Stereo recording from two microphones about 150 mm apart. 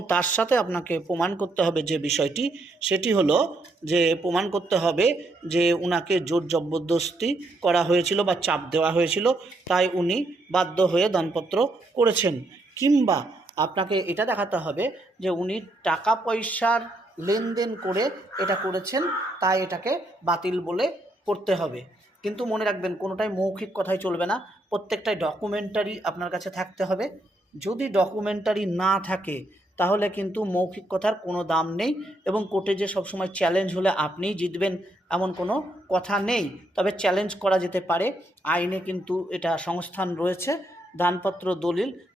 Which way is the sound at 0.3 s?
10° left (ahead or behind).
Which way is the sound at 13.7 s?
35° right (ahead or behind).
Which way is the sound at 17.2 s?
25° right (ahead or behind).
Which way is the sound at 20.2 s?
5° right (ahead or behind).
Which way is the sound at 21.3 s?
Centre (ahead or behind).